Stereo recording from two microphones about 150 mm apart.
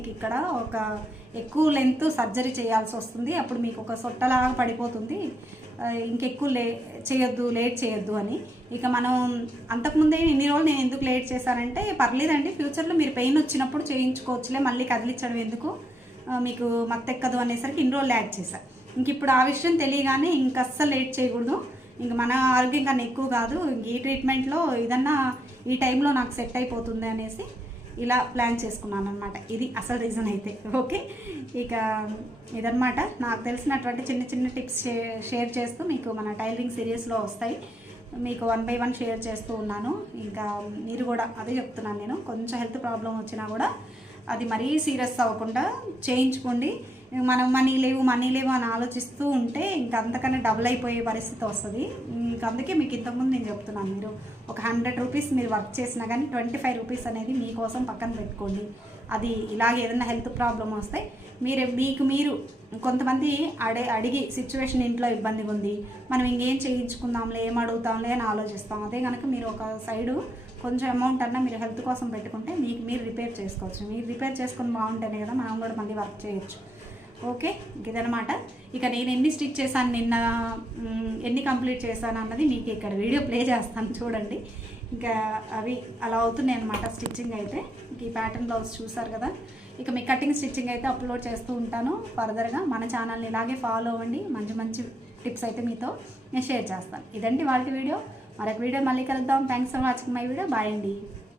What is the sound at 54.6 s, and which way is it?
A woman's voice, 15° right (ahead or behind).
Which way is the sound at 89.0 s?
5° right (ahead or behind).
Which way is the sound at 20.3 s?
15° right (ahead or behind).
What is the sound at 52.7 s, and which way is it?
A woman's voice, 10° right (ahead or behind).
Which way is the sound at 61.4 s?
15° right (ahead or behind).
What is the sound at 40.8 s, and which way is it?
A woman's voice, 15° right (ahead or behind).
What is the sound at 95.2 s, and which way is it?
A woman's voice, 15° right (ahead or behind).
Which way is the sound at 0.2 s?
15° right (ahead or behind).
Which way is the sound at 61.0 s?
15° right (ahead or behind).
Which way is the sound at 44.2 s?
5° right (ahead or behind).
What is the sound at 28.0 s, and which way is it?
A woman's voice, 15° right (ahead or behind).